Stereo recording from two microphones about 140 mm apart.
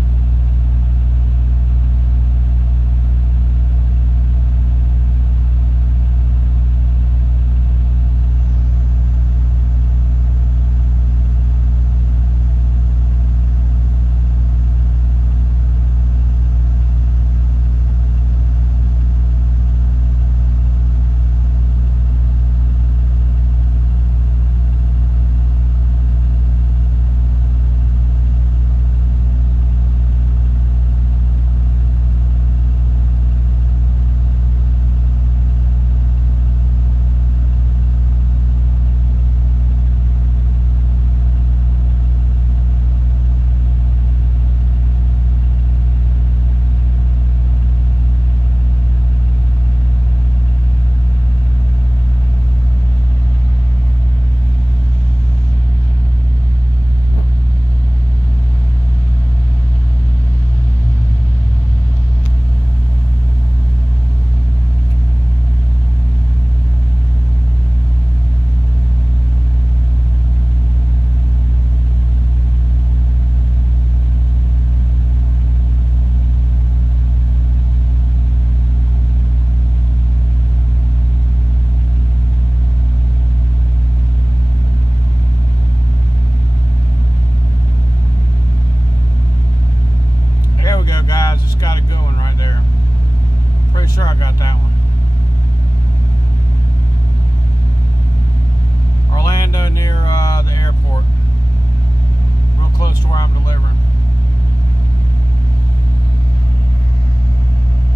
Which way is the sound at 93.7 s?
30° left (ahead or behind).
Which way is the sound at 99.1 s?
25° left (ahead or behind).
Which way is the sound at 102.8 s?
25° left (ahead or behind).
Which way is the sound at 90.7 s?
30° left (ahead or behind).